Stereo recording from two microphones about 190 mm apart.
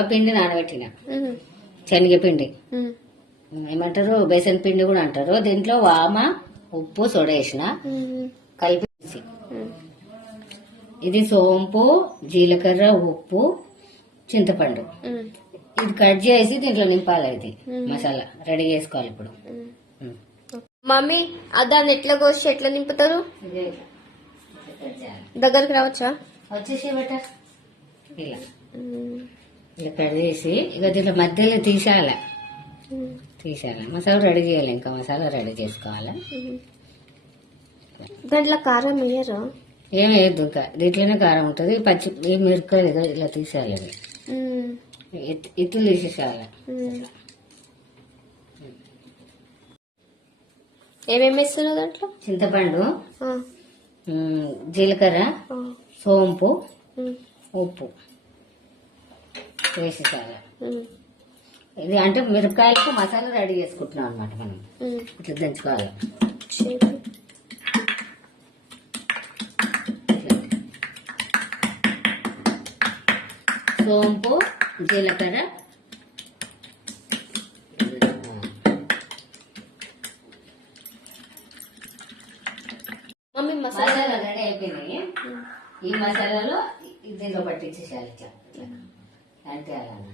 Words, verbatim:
పిండి నానబెట్టిన శనగపిండి ఏమంటారు బేసన్ పిండి కూడా అంటారు. దీంట్లో వామ ఉప్పు సోడా వేసిన కలిపి ఇది సోంపు జీలకర్ర ఉప్పు చింతపండు ఇది కట్ చేసి దీంట్లో నింపాలి. ఇది మసాలా రెడీ చేసుకోవాలి. ఇప్పుడు మమ్మీ దాన్ని ఎట్లా కోసి ఎట్లా నింపుతారు? దగ్గరకు రావచ్చా? వచ్చేసి బెట ఇలా ఇలా కట్ చేసి ఇక దీంట్లో మధ్యలో తీసేయాలి. తీసేయాలి మసాలా రెడీ చేయాలి. ఇంకా మసాలా రెడీ చేసుకోవాలి. దాంట్లో కారం వేయరు? ఏం వేయద్దు. ఇంకా దీంట్లోనే కారం ఉంటుంది. పచ్చి ఈ మిరపకాయలు ఇలా తీసేయాలి. ఇత్తులు తీసేసేయాలి. ఏమేమి వేస్తున్నావు దాంట్లో? చింతపండు జీలకర్ర సోంపు ఉప్పు వేసేసాలి. ఇది అంటే మిరపకాయలకు మసాలా రెడీ చేసుకుంటున్నాం అనమాట. మనం ఇట్లా దంచుకోవాలి. సోంపు జీలకర్ర మమ్మీ మసాలా రెడీ అయిపోయినాయి. ఈ మసాలాలో దీంట్లో పట్టించేసేయాలి. ఇట్లా అంతే అలా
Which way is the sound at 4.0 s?
45° left (ahead or behind).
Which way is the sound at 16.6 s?
25° left (ahead or behind).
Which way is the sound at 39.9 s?
60° left (ahead or behind).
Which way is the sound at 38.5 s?
15° left (ahead or behind).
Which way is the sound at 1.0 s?
20° left (ahead or behind).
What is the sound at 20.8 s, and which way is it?
A woman's voice, 15° left (ahead or behind).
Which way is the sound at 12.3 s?
50° left (ahead or behind).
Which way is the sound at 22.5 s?
15° left (ahead or behind).